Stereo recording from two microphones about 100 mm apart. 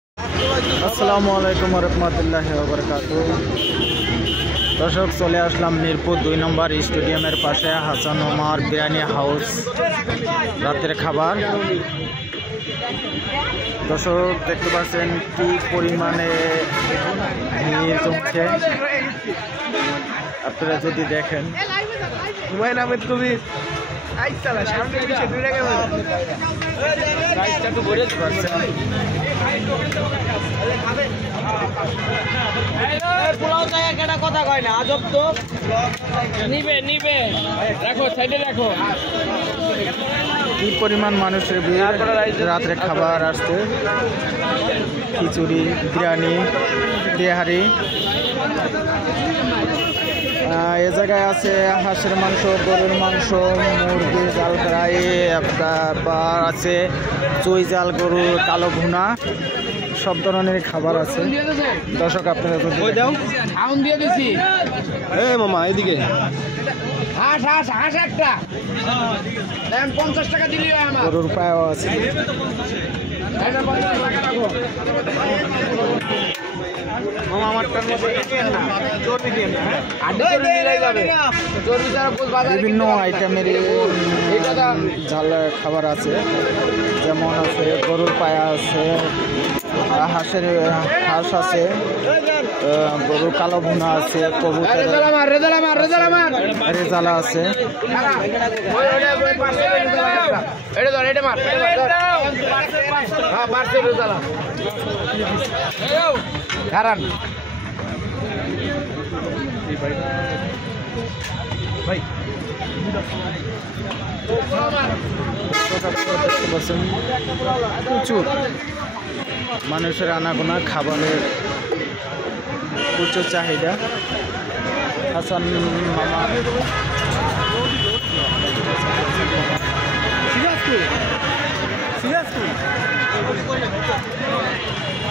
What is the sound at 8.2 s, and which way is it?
Speech, centre (ahead or behind).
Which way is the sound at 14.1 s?
15° left (ahead or behind).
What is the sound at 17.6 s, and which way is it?
Speech, 20° left (ahead or behind).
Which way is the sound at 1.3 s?
20° left (ahead or behind).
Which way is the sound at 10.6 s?
10° left (ahead or behind).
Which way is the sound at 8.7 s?
20° left (ahead or behind).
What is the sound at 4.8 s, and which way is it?
Speech, 15° left (ahead or behind).